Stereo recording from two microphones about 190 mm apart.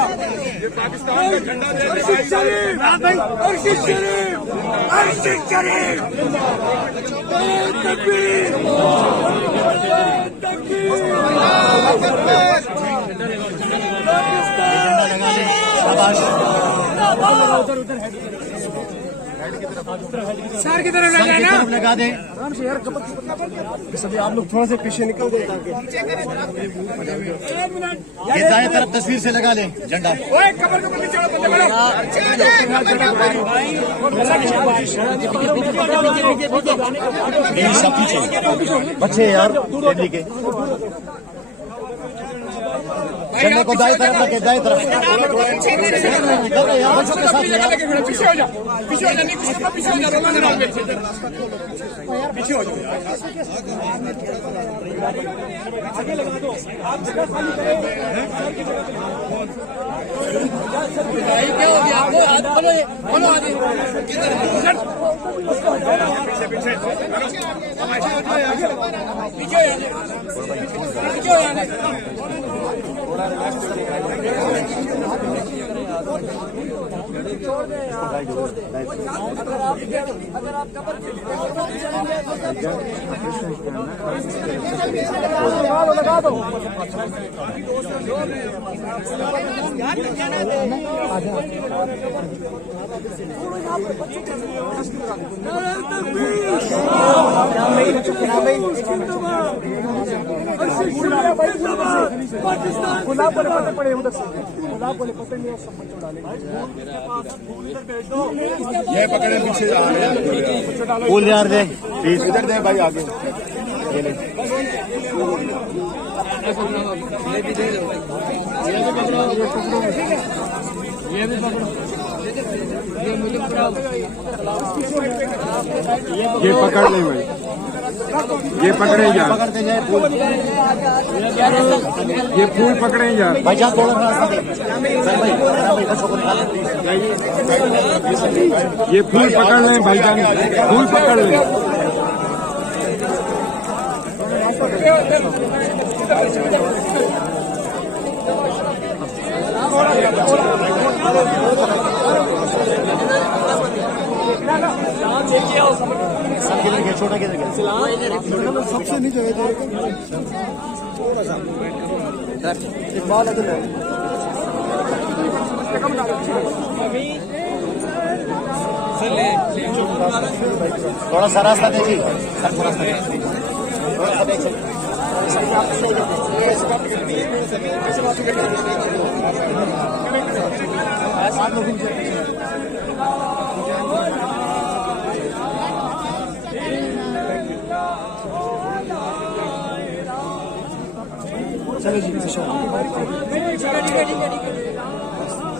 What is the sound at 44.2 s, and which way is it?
A man's voice, 30° right (ahead or behind).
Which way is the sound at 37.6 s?
40° right (ahead or behind).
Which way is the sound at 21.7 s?
55° right (ahead or behind).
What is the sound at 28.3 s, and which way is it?
A man's voice, 50° right (ahead or behind).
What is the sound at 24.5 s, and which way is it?
Speech, 40° left (ahead or behind).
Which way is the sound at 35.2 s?
20° right (ahead or behind).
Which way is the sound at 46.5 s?
40° right (ahead or behind).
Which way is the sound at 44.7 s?
55° right (ahead or behind).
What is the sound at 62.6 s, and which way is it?
A man's voice, 40° right (ahead or behind).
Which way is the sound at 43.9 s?
50° right (ahead or behind).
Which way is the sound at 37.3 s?
65° right (ahead or behind).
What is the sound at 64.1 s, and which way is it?
Speech, 60° right (ahead or behind).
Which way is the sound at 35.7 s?
35° right (ahead or behind).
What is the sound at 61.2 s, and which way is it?
Speech, 45° right (ahead or behind).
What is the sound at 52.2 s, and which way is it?
Speech, 45° right (ahead or behind).